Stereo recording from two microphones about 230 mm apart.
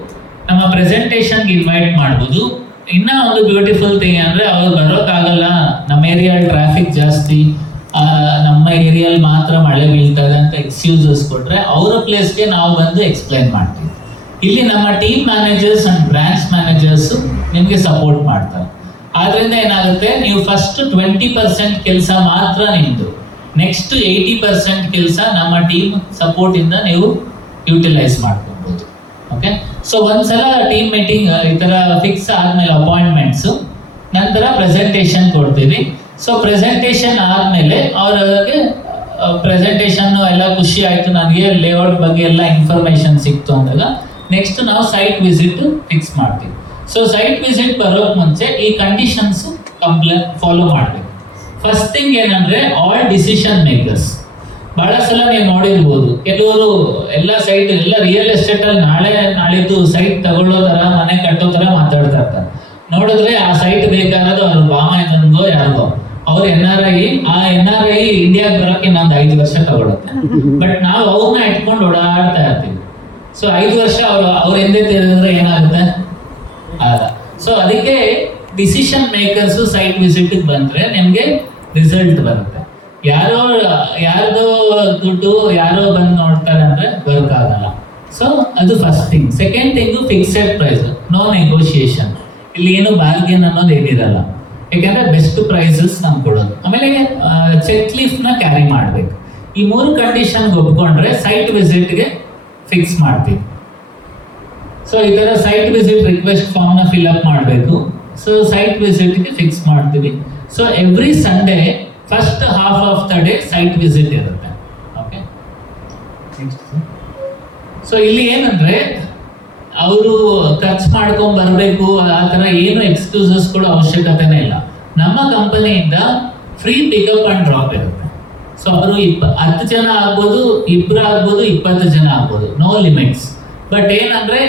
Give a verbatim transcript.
ನಮ್ಮ ಪ್ರೆಸೆಂಟೇಷನ್ಗೆ ಇನ್ವೈಟ್ ಮಾಡ್ಬೋದು. ಇನ್ನೂ ಒಂದು ಬ್ಯೂಟಿಫುಲ್ ಥಿಂಗ್ ಅಂದರೆ ಅವ್ರು ಬರೋಕ್ಕಾಗಲ್ಲ, ನಮ್ಮ ಏರಿಯಾದಲ್ಲಿ ಟ್ರಾಫಿಕ್ ಜಾಸ್ತಿ, ನಮ್ಮ ಏರಿಯಲ್ಲಿ ಮಾತ್ರ ಮಳೆ ಬೀಳ್ತದೆ ಅಂತ ಎಕ್ಸ್ಕ್ಯೂಸಸ್ ಕೊಟ್ಟರೆ ಅವರ ಪ್ಲೇಸ್ಗೆ ನಾವು ಬಂದು ಎಕ್ಸ್ಪ್ಲೈನ್ ಮಾಡ್ತೀವಿ. ಇಲ್ಲಿ ನಮ್ಮ team managers and branch managers ನಿಮಗೆ ಸಪೋರ್ಟ್ ಮಾಡ್ತಾರೆ. ಆದ್ದರಿಂದ ಏನಾಗುತ್ತೆ, ನೀವು ಫಸ್ಟ್ ಟ್ವೆಂಟಿ ಪರ್ಸೆಂಟ್ ಕೆಲಸ ಮಾತ್ರ ನಿಮ್ಮದು, ನೆಕ್ಸ್ಟ್ ಏಯ್ಟಿ ಪರ್ಸೆಂಟ್ ಕೆಲಸ ನಮ್ಮ ಟೀಮ್ ಸಪೋರ್ಟಿಂದ ನೀವು ಯುಟಿಲೈಸ್ ಮಾಡ್ಕೊಬೋದು. ಓಕೆ, ಸೊ ಒಂದ್ಸಲ ಟೀಮ್ ಮೀಟಿಂಗ್ ಈ ಥರ ಫಿಕ್ಸ್ ಆದಮೇಲೆ ಅಪಾಯಿಂಟ್ಮೆಂಟ್ಸು, ನಂತರ ಪ್ರೆಸೆಂಟೇಷನ್ ಕೊಡ್ತೀವಿ. ಸೊ ಪ್ರೆಸೆಂಟೇಷನ್ ಆದಮೇಲೆ ಅವ್ರಿಗೆ ಪ್ರೆಸೆಂಟೇಷನ್ನು ಎಲ್ಲ ಖುಷಿ ಆಯಿತು, ನನಗೆ ಲೇಔಟ್ ಬಗ್ಗೆ ಎಲ್ಲ ಇನ್ಫಾರ್ಮೇಷನ್ ಸಿಕ್ತು ಅಂದಾಗ ನೆಕ್ಸ್ಟ್ ನಾವು ಸೈಟ್ ವಿಸಿಟ್ ಫಿಕ್ಸ್ ಮಾಡ್ತೀವಿ. ಸೊ ಸೈಟ್ ವಿಸಿಟ್ ಬರೋಕ್ಕೆ ಮುಂಚೆ ಈ ಕಂಡೀಷನ್ಸು ಕಂಪ್ಲೇ ಫಾಲೋ ಮಾಡಬೇಕು. ಫಸ್ಟ್ ಥಿಂಗ್ ಏನಂದರೆ ಆಲ್ ಡಿಸಿಷನ್ ಮೇಕರ್ಸ್. ಭಾಳ ಸಲ ನೀವು ನೋಡಿರ್ಬೋದು, ಕೆಲವರು ಎಲ್ಲ ಸೈಟ್ ಎಲ್ಲ ರಿಯಲ್ ಎಸ್ಟೇಟಲ್ಲಿ ನಾಳೆ ನಾಳಿದ್ದು ಸೈಟ್ ತಗೊಳ್ಳೋ ಥರ ಮನೆ ಕಟ್ಟೋ ಥರ ಮಾತಾಡ್ತಾ ಇರ್ತಾರೆ. ನೋಡಿದ್ರೆ ಆ ಸೈಟ್ ಬೇಕಾದ್ರೆ ಅವ್ರ ಬಾಮಾಯಂಗೋ ಯಾರಿಗೋ ಅವ್ರು ಎನ್ ಆರ್ ಐ ಆ ಎನ್ ಆರ್ ಐ ಇಂಡಿಯಾಗೆ ಬರೋಕ್ಕೆ ಇನ್ನೊಂದು ಐದು ವರ್ಷ ತಗೊಳುತ್ತೆ. ಬಟ್ ನಾವು ಅವ್ರನ್ನ ಇಟ್ಕೊಂಡು ಓಡಾಡ್ತಾ ಇರ್ತೀವಿ. ಸೊ ಐದು ವರ್ಷ ಅವ್ರು ಅವ್ರ ಎಂದೇ ತಿಳಿದ್ರೆ ಏನಾಗುತ್ತೆ ಅಲ್ಲ. ಸೊ ಅದಕ್ಕೆ ಡಿಸಿಷನ್ ಮೇಕರ್ಸು ಸೈಟ್ ವಿಸಿಟ್ಗೆ ಬಂದರೆ ನಿಮಗೆ ರಿಸಲ್ಟ್ ಬರುತ್ತೆ. ಯಾರೋ ಯಾರ್ದೋ ದುಡ್ಡು ಯಾರೋ ಬಂದು ನೋಡ್ತಾರೆ ಅಂದರೆ ವರ್ಕ್ ಆಗಲ್ಲ. ಸೊ ಅದು first thing. Second thing fixed price, no negotiation. ಇಲ್ಲಿ ಏನು ಬಾರ್ಗೇನ್ ಅನ್ನೋದು ಏನಿರಲ್ಲ, ಯಾಕೆಂದರೆ ಬೆಸ್ಟ್ ಪ್ರೈಸಸ್ ನಮ್ಗೆ ಕೊಡೋದು. ಆಮೇಲೆ ಚೆಕ್ ಲೀಫ್ನ ಕ್ಯಾರಿ ಮಾಡಬೇಕು. ಈ ಮೂರು ಕಂಡೀಷನ್ಗೆ ಒಪ್ಕೊಂಡ್ರೆ ಸೈಟ್ ವಿಸಿಟ್ಗೆ ಫಿಕ್ಸ್ ಮಾಡ್ತೀವಿ. ಸೊ ಈ ಥರ ಸೈಟ್ ವಿಸಿಟ್ ರಿಕ್ವೆಸ್ಟ್ ಫಾರ್ಮ್ನ ಫಿಲ್ಅಪ್ ಮಾಡಬೇಕು. ಸೊ ಸೈಟ್ ವಿಸಿಟ್ಗೆ ಫಿಕ್ಸ್ ಮಾಡ್ತೀವಿ. So every Sunday first half of the day site visit ಇರುತ್ತೆ. ಓಕೆ, ಸೊ ಇಲ್ಲಿ ಏನಂದರೆ ಅವರು ಖರ್ಚು ಮಾಡ್ಕೊಂಡು ಬರಬೇಕು ಆ ಥರ ಏನು ಎಕ್ಸ್ಕ್ಯೂಸಸ್ ಕೊಡೋ ಅವಶ್ಯಕತೆನೇ ಇಲ್ಲ. ನಮ್ಮ ಕಂಪನಿಯಿಂದ ಫ್ರೀ ಪಿಕಪ್ ಆ್ಯಂಡ್ ಡ್ರಾಪ್ ಇರುತ್ತೆ. ಸೊ ಅವರು ಇಪ್ಪ ಹತ್ತು ಜನ ಆಗ್ಬೋದು, ಇಬ್ಬರು ಆಗ್ಬೋದು, ಇಪ್ಪತ್ತು ಜನ ಆಗ್ಬೋದು, ನೋ ಲಿಮಿಟ್ಸ್. ಬಟ್ ಏನಂದರೆ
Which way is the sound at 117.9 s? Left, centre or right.
Right.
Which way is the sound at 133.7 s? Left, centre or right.
Right.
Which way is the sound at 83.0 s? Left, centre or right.
Right.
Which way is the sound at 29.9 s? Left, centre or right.
Right.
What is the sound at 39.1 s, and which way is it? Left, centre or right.
A man's voice, right.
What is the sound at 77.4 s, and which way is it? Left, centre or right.
A man's voice, right.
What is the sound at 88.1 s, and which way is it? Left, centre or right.
A man's voice, right.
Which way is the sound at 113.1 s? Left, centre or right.
Right.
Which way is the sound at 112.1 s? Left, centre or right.
Right.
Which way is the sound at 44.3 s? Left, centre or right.
Right.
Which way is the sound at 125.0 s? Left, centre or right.
Right.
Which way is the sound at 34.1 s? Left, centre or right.
Right.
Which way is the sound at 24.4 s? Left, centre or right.
Right.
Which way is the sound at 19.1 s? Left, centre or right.
Right.